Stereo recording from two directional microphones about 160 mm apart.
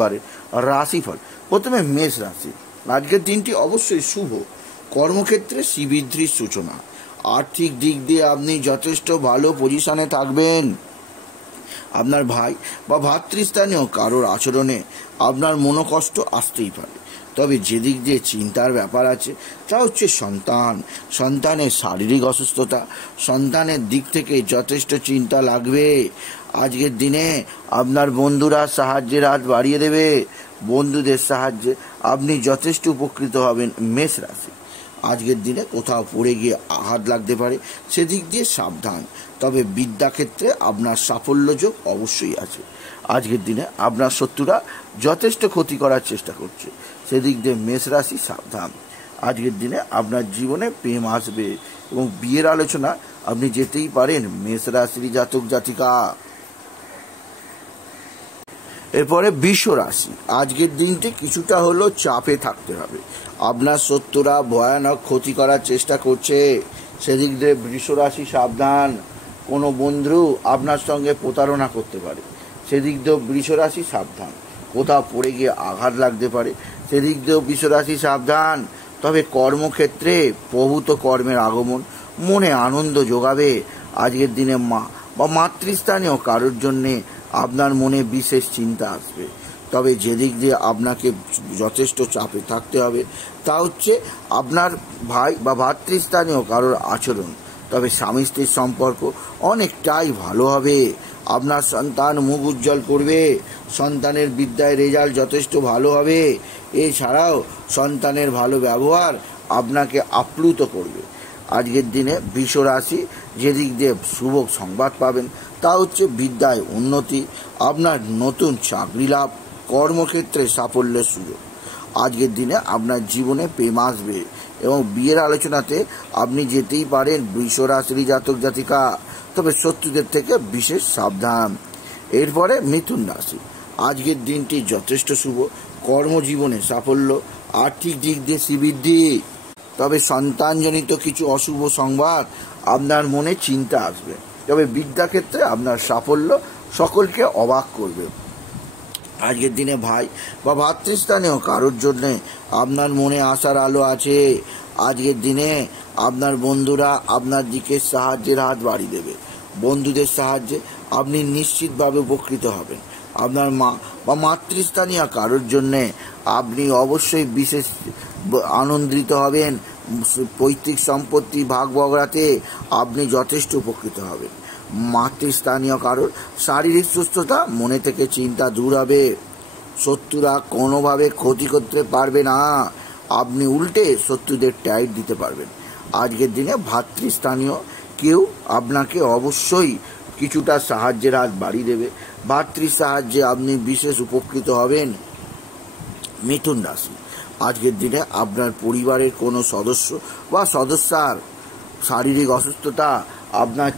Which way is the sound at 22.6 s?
65° left (ahead or behind).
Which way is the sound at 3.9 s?
65° left (ahead or behind).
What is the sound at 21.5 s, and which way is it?
Speech, 35° left (ahead or behind).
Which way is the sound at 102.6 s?
50° left (ahead or behind).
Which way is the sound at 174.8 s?
20° left (ahead or behind).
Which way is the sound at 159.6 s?
40° left (ahead or behind).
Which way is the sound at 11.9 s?
70° left (ahead or behind).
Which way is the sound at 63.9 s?
40° left (ahead or behind).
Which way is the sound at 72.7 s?
5° right (ahead or behind).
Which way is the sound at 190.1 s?
Centre (ahead or behind).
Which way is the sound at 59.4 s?
5° left (ahead or behind).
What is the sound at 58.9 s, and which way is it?
Speech, 15° left (ahead or behind).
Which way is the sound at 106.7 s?
45° left (ahead or behind).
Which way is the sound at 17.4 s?
60° left (ahead or behind).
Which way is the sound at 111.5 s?
15° left (ahead or behind).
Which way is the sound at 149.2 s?
50° left (ahead or behind).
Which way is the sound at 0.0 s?
10° left (ahead or behind).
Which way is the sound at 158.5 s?
30° left (ahead or behind).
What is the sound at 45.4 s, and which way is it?
Speech, 5° left (ahead or behind).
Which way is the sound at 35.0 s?
50° left (ahead or behind).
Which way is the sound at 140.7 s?
40° left (ahead or behind).